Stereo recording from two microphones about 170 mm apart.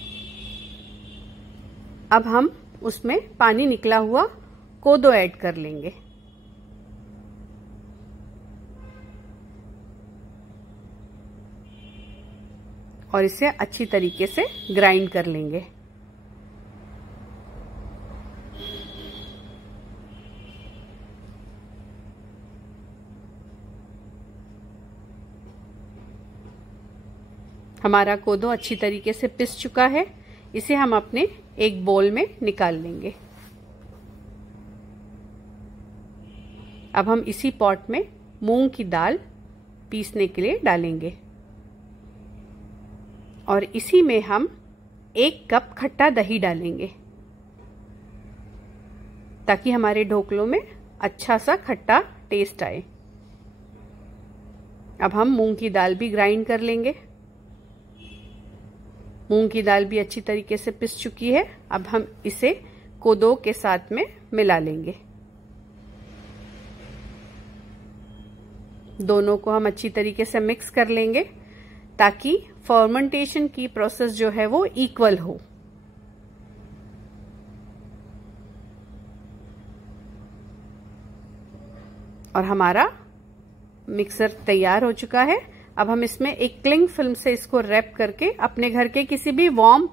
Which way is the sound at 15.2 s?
15° right (ahead or behind).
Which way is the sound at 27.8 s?
Centre (ahead or behind).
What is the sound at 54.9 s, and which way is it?
A woman's voice, centre (ahead or behind).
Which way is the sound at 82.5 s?
10° right (ahead or behind).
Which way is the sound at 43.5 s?
Centre (ahead or behind).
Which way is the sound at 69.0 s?
10° right (ahead or behind).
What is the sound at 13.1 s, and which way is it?
A woman's voice, 15° right (ahead or behind).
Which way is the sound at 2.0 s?
15° right (ahead or behind).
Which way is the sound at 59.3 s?
5° right (ahead or behind).